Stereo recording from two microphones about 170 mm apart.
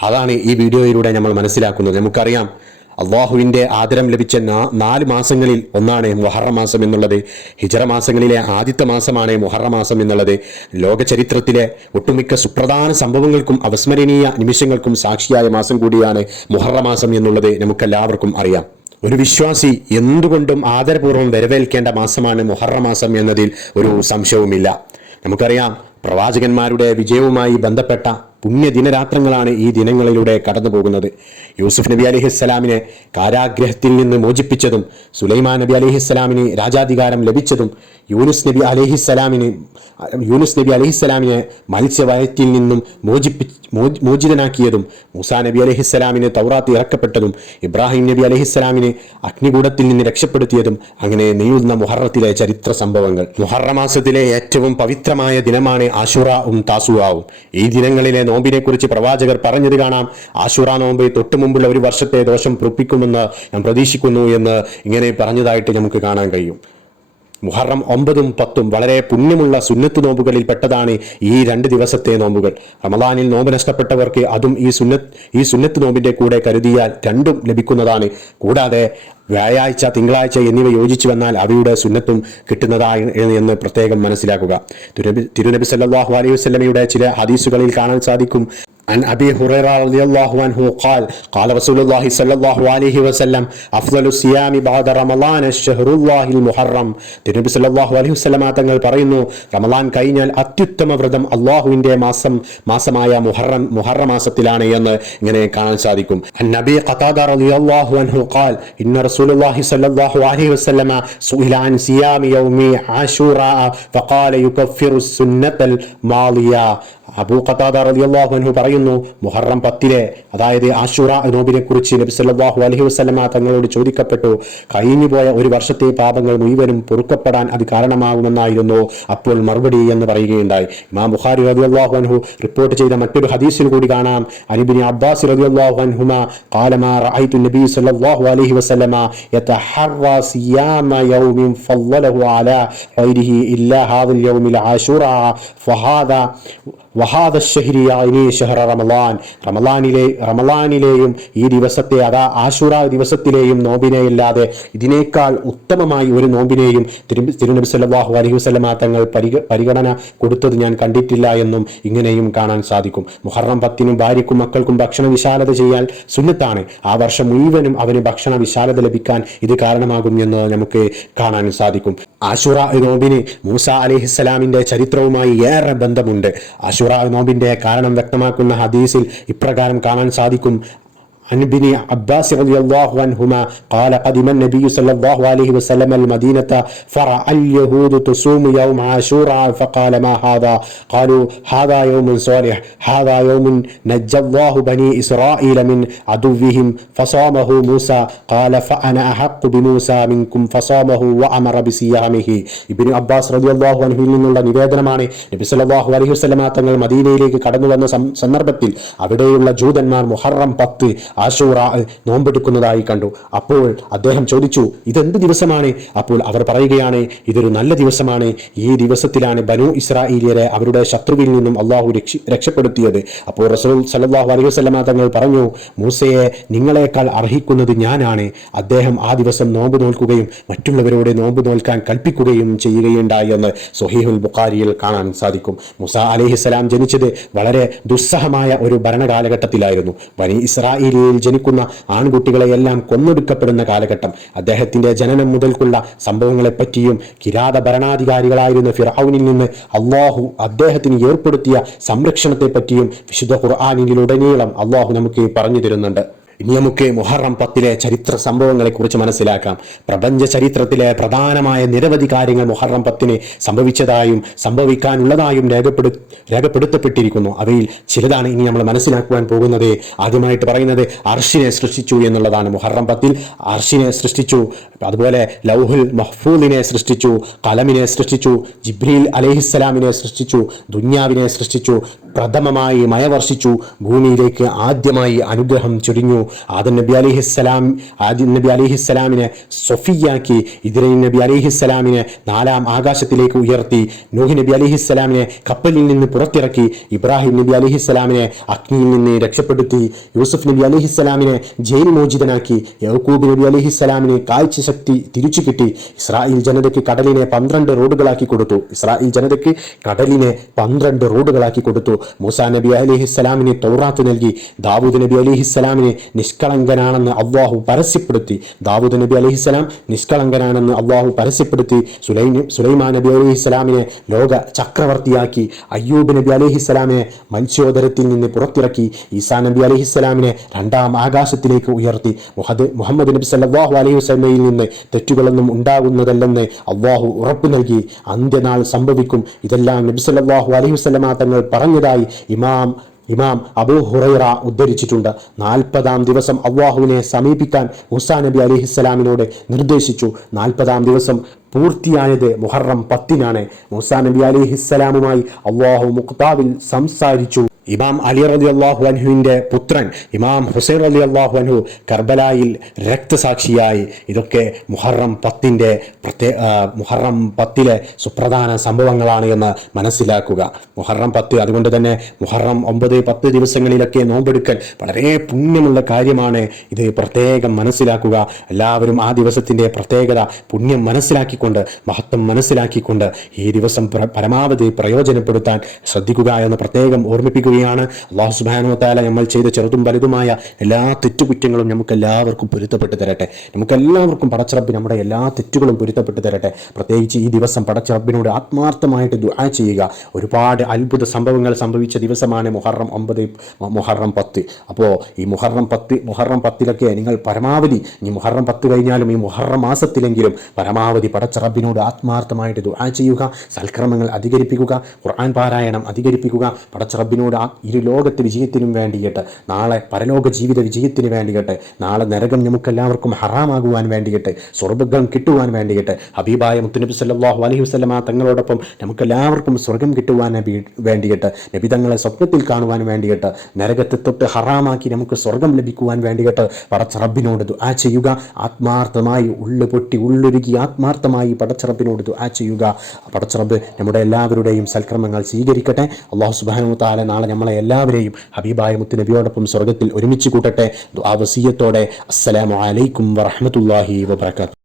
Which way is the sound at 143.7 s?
30° right (ahead or behind).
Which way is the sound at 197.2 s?
35° right (ahead or behind).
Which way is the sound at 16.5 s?
35° right (ahead or behind).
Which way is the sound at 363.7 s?
55° right (ahead or behind).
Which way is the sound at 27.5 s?
25° right (ahead or behind).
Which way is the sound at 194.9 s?
55° right (ahead or behind).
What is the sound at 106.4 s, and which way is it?
Speech, 60° right (ahead or behind).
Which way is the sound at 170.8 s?
40° right (ahead or behind).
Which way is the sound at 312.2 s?
25° right (ahead or behind).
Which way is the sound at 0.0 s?
35° right (ahead or behind).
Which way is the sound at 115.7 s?
40° right (ahead or behind).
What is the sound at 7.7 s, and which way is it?
A man's voice, 45° right (ahead or behind).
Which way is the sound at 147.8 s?
35° right (ahead or behind).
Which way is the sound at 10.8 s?
40° right (ahead or behind).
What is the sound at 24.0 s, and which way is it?
Speech, 60° right (ahead or behind).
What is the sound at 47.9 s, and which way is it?
Speech, 40° right (ahead or behind).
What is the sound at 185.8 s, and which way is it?
A man's voice, 45° right (ahead or behind).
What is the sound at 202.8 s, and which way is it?
A man's voice, 10° right (ahead or behind).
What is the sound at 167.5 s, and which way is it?
A man's voice, 45° right (ahead or behind).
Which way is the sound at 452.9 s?
50° right (ahead or behind).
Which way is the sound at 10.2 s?
75° right (ahead or behind).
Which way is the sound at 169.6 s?
50° right (ahead or behind).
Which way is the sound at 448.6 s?
10° right (ahead or behind).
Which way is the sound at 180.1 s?
55° right (ahead or behind).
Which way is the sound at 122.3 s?
35° right (ahead or behind).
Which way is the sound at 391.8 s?
40° right (ahead or behind).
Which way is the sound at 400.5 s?
5° left (ahead or behind).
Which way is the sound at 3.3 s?
60° right (ahead or behind).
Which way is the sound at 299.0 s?
5° right (ahead or behind).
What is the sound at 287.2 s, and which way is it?
A man's voice, 35° right (ahead or behind).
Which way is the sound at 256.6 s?
45° right (ahead or behind).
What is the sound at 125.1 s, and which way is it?
A man's voice, 30° right (ahead or behind).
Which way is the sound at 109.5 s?
45° right (ahead or behind).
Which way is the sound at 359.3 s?
50° right (ahead or behind).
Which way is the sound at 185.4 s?
15° right (ahead or behind).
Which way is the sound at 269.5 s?
35° right (ahead or behind).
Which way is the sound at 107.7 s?
40° right (ahead or behind).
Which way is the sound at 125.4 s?
45° right (ahead or behind).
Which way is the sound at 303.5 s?
25° right (ahead or behind).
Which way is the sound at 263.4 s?
40° right (ahead or behind).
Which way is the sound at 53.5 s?
45° right (ahead or behind).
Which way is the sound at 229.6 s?
35° right (ahead or behind).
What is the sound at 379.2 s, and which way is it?
A man's voice, 45° right (ahead or behind).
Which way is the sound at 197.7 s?
50° right (ahead or behind).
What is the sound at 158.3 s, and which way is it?
A man's voice, 45° right (ahead or behind).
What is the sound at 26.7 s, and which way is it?
A man's voice, 20° right (ahead or behind).